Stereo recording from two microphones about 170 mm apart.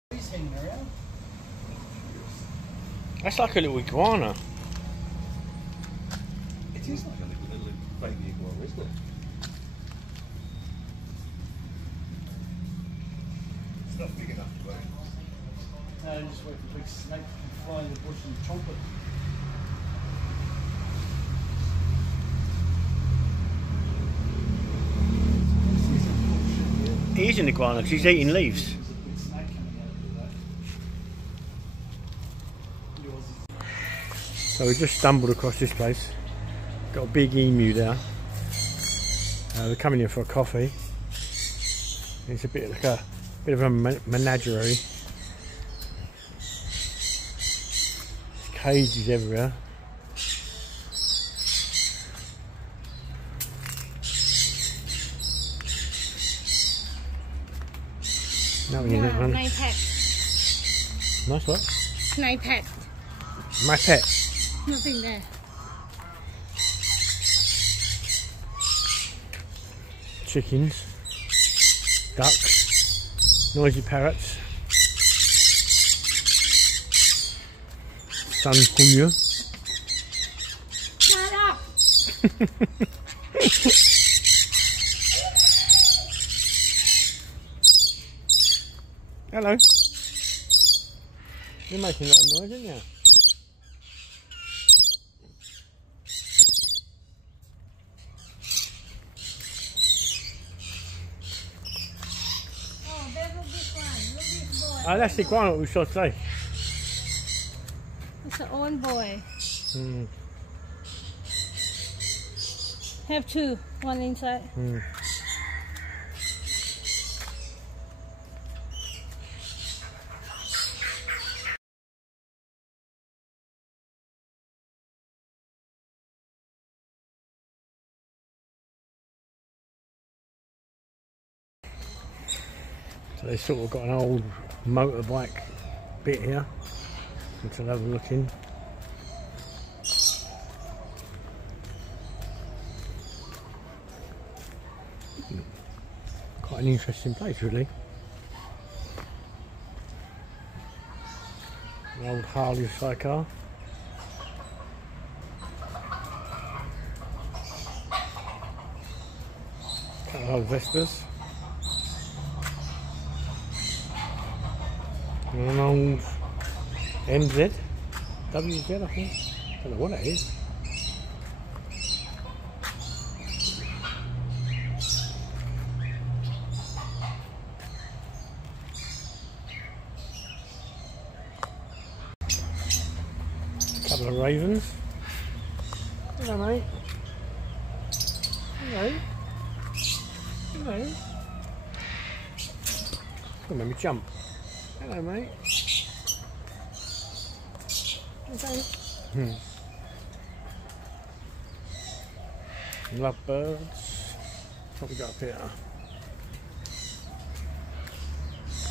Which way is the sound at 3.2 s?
Centre (ahead or behind).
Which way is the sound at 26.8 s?
5° right (ahead or behind).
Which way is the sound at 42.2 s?
Centre (ahead or behind).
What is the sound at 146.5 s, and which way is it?
Speech, 10° right (ahead or behind).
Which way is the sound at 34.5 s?
15° right (ahead or behind).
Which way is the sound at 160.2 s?
10° right (ahead or behind).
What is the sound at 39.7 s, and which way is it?
Speech, 10° right (ahead or behind).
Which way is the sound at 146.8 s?
30° right (ahead or behind).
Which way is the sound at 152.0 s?
10° right (ahead or behind).